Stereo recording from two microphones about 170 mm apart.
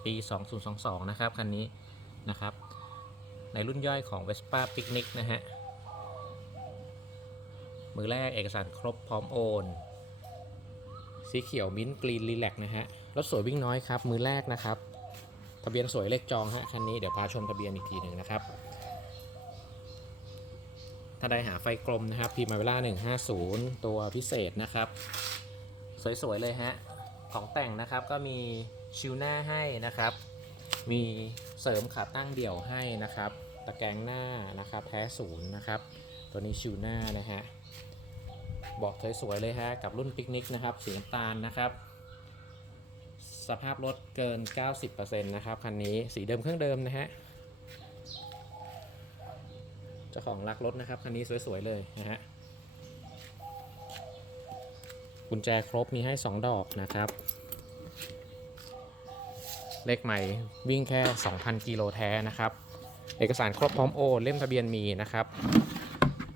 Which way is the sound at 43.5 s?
40° left (ahead or behind).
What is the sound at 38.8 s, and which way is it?
A man's voice, 35° left (ahead or behind).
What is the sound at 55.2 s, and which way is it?
Speech, 30° left (ahead or behind).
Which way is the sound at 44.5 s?
35° left (ahead or behind).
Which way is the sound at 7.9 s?
35° left (ahead or behind).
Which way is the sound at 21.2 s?
50° left (ahead or behind).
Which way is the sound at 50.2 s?
55° left (ahead or behind).